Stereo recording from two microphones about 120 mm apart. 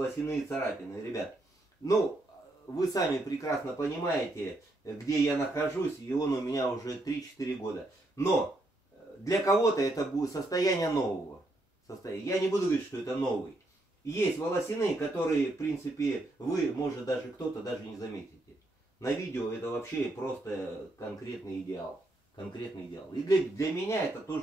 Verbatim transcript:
волосяные царапины, ребят. Ну, вы сами прекрасно понимаете, где я нахожусь, и он у меня уже три-четыре года. Но для кого-то это будет состояние нового состояния. Я не буду говорить, что это новый. Есть волосяные, которые, в принципе, вы, может, даже кто-то даже не заметите. На видео это вообще просто конкретный идеал. Конкретный идеал. И для, для меня это тоже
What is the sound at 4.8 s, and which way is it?
Speech, 25° left (ahead or behind).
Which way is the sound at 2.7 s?
30° left (ahead or behind).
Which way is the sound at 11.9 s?
25° left (ahead or behind).